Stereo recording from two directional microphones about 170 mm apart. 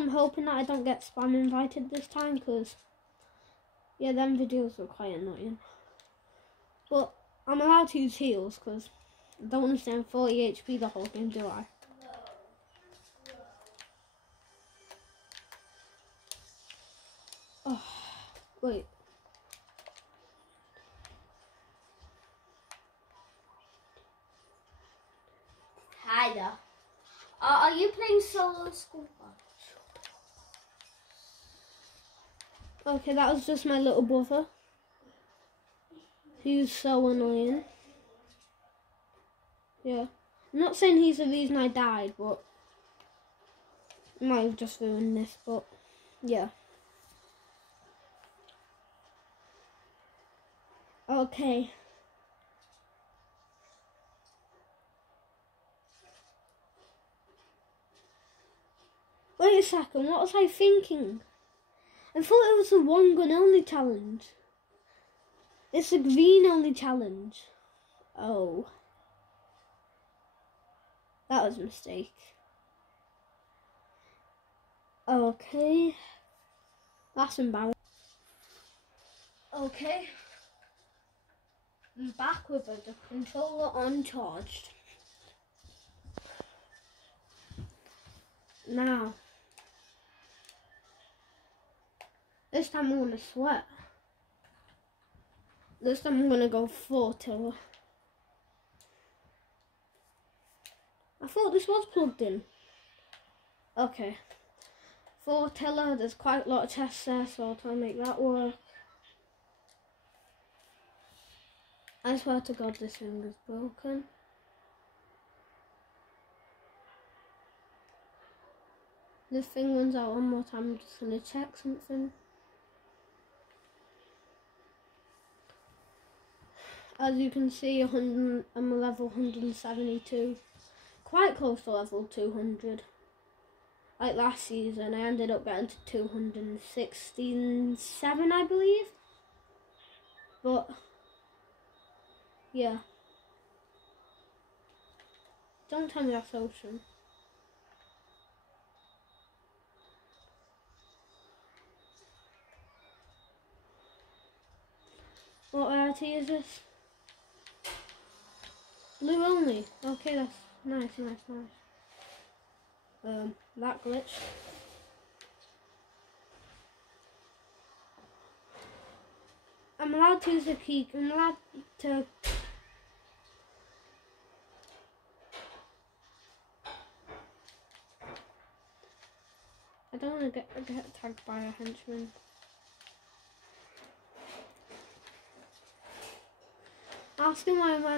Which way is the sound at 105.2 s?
50° left (ahead or behind).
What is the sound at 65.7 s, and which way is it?
A woman's voice, 40° left (ahead or behind).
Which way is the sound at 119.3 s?
55° left (ahead or behind).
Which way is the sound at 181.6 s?
70° left (ahead or behind).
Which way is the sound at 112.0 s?
55° left (ahead or behind).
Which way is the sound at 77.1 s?
40° left (ahead or behind).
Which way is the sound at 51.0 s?
45° left (ahead or behind).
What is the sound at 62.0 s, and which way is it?
A woman's voice, 45° left (ahead or behind).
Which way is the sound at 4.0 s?
45° left (ahead or behind).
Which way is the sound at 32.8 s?
45° left (ahead or behind).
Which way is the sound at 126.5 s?
45° left (ahead or behind).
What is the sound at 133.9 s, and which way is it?
Speech, 45° left (ahead or behind).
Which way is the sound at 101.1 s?
45° left (ahead or behind).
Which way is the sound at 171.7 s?
50° left (ahead or behind).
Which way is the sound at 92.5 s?
50° left (ahead or behind).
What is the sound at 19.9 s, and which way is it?
Typing, 70° left (ahead or behind).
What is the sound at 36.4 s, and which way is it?
A woman's voice, 45° left (ahead or behind).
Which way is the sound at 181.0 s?
60° left (ahead or behind).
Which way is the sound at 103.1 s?
70° left (ahead or behind).